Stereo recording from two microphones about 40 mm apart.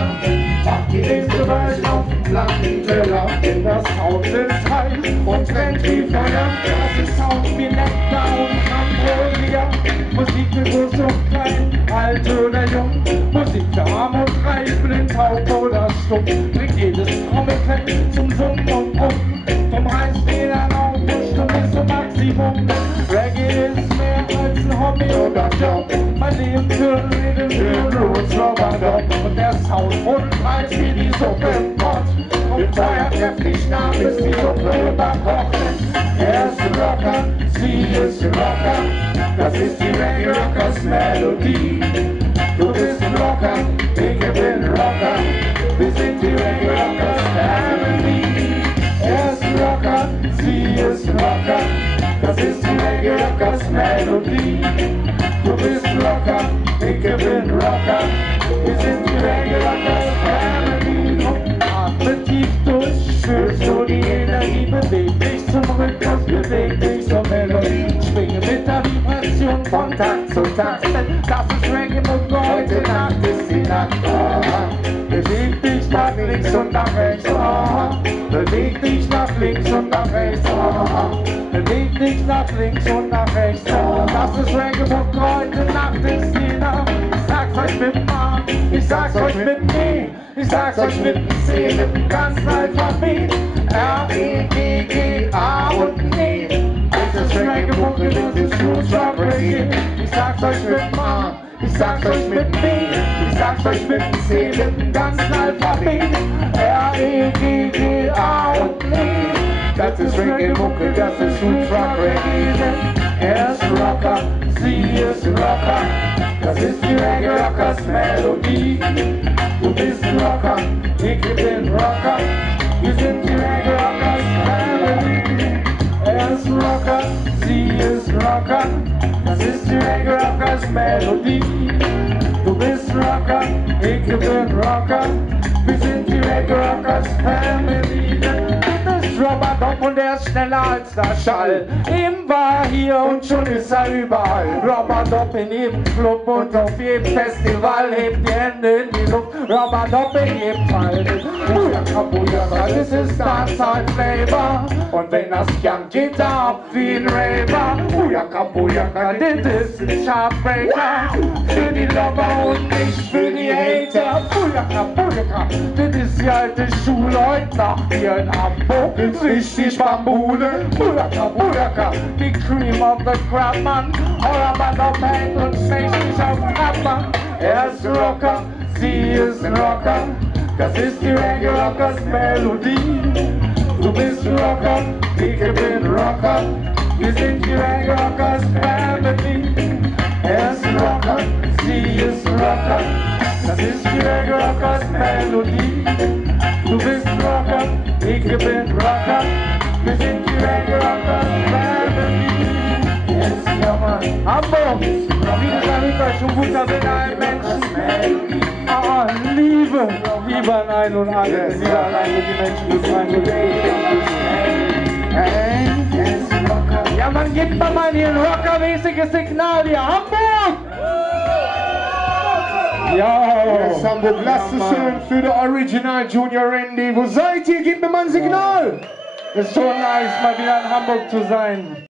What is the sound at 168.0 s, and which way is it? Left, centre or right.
Music, right.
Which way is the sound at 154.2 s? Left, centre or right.
Centre.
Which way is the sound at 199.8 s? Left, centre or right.
Centre.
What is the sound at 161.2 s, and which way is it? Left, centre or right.
Music, centre.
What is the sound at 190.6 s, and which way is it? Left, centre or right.
Music, centre.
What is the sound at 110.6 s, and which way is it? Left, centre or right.
Music, right.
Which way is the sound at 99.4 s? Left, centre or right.
Centre.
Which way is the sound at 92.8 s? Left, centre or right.
Centre.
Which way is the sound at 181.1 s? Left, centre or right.
Right.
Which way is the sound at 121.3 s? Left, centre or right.
Right.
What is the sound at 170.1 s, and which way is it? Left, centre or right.
Music, right.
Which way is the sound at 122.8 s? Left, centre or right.
Centre.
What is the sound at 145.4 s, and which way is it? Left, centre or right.
Music, centre.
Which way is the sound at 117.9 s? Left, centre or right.
Right.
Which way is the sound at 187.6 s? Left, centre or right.
Right.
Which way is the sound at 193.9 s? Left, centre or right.
Centre.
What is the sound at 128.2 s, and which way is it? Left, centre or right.
Music, centre.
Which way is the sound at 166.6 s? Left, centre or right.
Centre.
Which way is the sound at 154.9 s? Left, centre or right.
Centre.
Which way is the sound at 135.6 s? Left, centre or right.
Centre.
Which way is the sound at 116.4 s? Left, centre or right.
Right.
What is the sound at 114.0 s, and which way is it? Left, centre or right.
Music, centre.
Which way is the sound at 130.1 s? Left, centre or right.
Right.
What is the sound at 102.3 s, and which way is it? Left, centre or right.
Music, centre.